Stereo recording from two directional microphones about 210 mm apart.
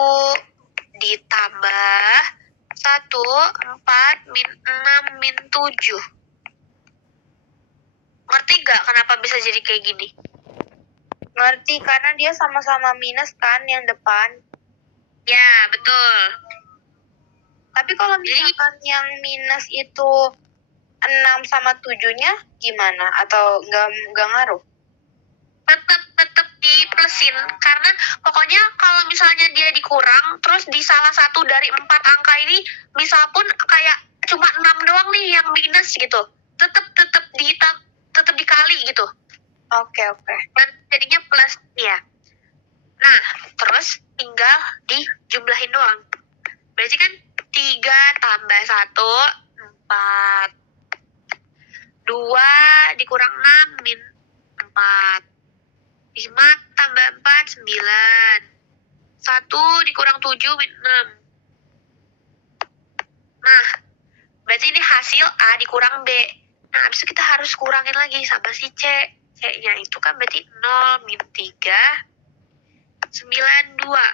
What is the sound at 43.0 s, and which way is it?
Speech, 40° left (ahead or behind).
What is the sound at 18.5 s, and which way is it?
Speech, 40° left (ahead or behind).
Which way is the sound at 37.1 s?
40° left (ahead or behind).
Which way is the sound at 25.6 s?
40° left (ahead or behind).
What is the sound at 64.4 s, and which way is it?
A woman's voice, 40° left (ahead or behind).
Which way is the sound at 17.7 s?
40° left (ahead or behind).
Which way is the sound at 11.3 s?
40° left (ahead or behind).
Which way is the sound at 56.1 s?
40° left (ahead or behind).